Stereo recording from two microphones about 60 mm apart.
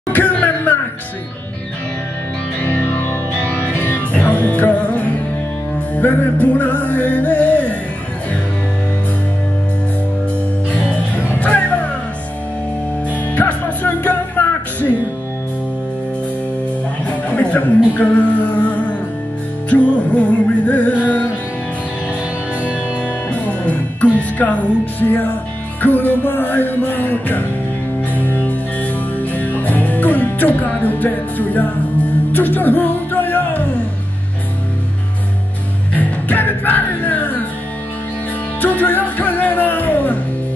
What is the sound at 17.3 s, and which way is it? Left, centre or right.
Music, left.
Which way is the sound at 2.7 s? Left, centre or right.
Left.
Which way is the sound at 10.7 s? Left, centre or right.
Left.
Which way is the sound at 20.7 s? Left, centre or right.
Left.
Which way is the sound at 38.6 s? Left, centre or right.
Left.